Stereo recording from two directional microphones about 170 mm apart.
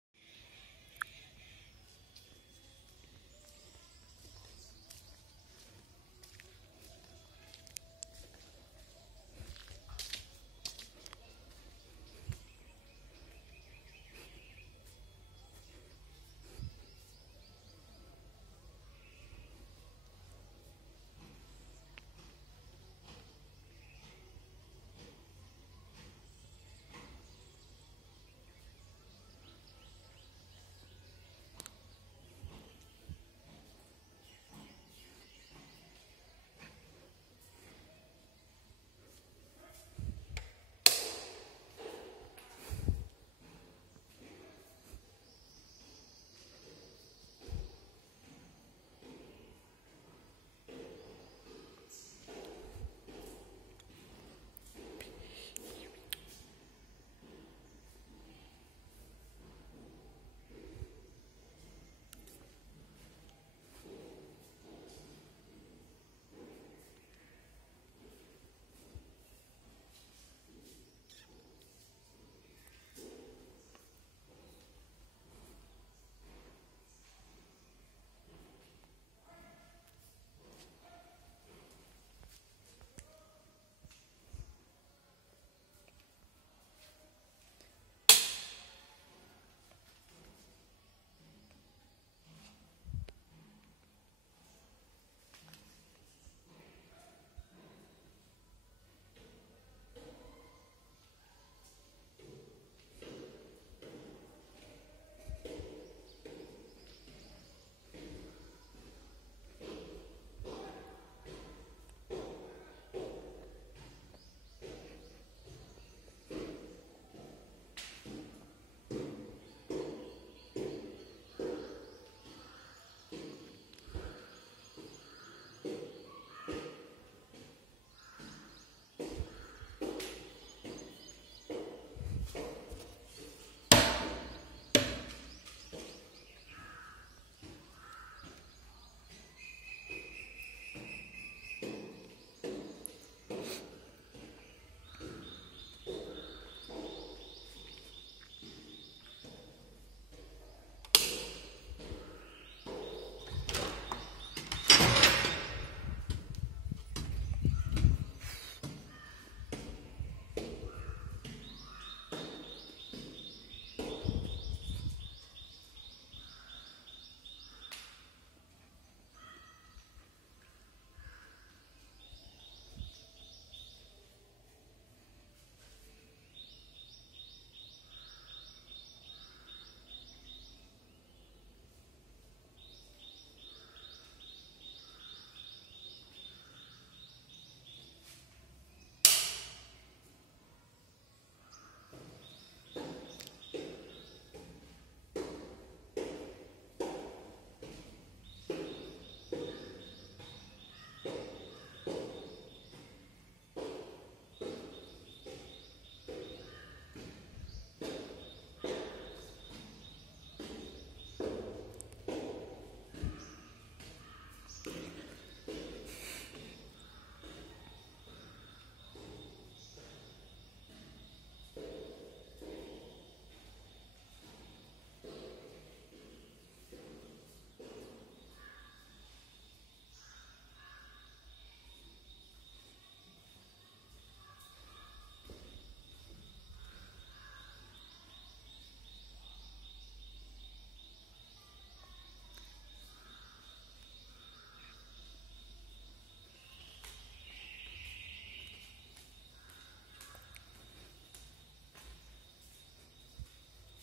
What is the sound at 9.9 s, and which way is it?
Typewriter, centre (ahead or behind).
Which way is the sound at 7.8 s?
15° left (ahead or behind).